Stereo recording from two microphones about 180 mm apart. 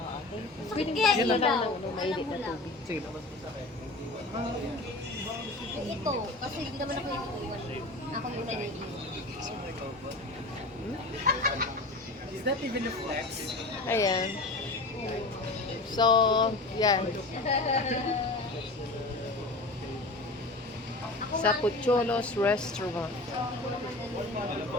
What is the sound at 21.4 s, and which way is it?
A woman's voice, 10° left (ahead or behind).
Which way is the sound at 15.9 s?
25° left (ahead or behind).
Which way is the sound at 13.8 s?
15° left (ahead or behind).